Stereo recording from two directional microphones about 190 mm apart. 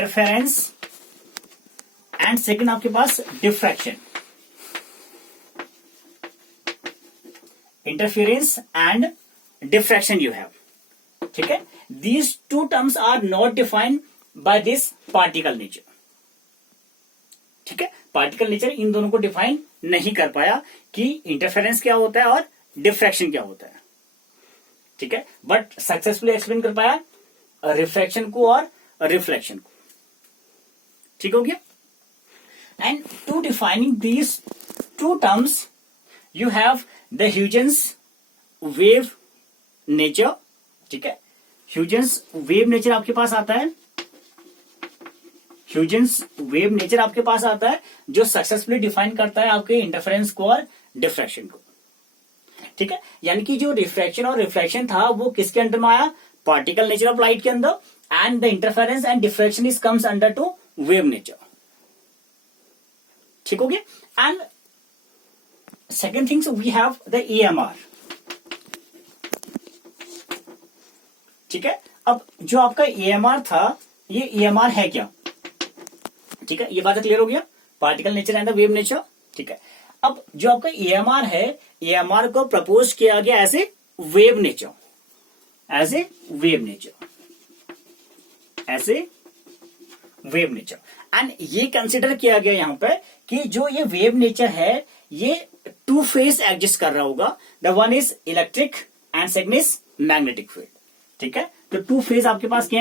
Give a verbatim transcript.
Interference and second आपके पास diffraction, interference and diffraction you have, ठीक है। These two terms are not defined by this particle nature, ठीक है। Particle nature in दोनों को define नहीं कर पाया कि इंटरफेरेंस क्या होता है और डिफ्रैक्शन क्या होता है, ठीक है। बट सक्सेसफुली एक्सप्लेन कर पाया रिफ्रैक्शन को और रिफ्लेक्शन को, ठीक हो गया। And to defining these two terms you have the Huygens wave nature, ठीक है। ह्यूजेंस वेव नेचर आपके पास आता है, ह्यूजेंस वेव नेचर आपके पास आता है जो सक्सेसफुली डिफाइन करता है आपके इंटरफेरेंस को और डिफ्रैक्शन को, ठीक है। यानी कि जो रिफ्रैक्शन और रिफ्लेक्शन था वो किसके अंडर में आया, पार्टिकल नेचर ऑफ लाइट के अंदर, and the interference and diffraction is comes under to wave nature, ठीक हो गया। And second things we have the E M R, ठीक है। अब जो आपका ई एम आर था, ये ई एम आर है क्या, ठीक है। ये बात क्लियर हो गया, particle nature and the wave nature, ठीक है। अब जो आपका ई एम आर है, ई एम आर को प्रपोज किया गया as a wave nature, as a wave nature, as a wave nature. And ये कंसिडर किया गया यहां पे कि जो ये वेव नेचर है ये टू फेज एग्जिस्ट कर रहा होगा, the one is electric and second is magnetic field, ठीक है। तो टू फेज आपके पास क्या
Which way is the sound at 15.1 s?
35° right (ahead or behind).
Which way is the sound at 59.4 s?
20° right (ahead or behind).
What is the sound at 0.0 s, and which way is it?
Speech, 10° right (ahead or behind).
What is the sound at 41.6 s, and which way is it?
Speech, 10° right (ahead or behind).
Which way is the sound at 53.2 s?
20° right (ahead or behind).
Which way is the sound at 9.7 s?
50° right (ahead or behind).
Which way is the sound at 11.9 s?
35° right (ahead or behind).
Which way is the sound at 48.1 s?
25° right (ahead or behind).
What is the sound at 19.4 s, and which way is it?
Speech, 50° right (ahead or behind).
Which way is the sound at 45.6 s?
Centre (ahead or behind).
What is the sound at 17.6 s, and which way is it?
Speech, 45° right (ahead or behind).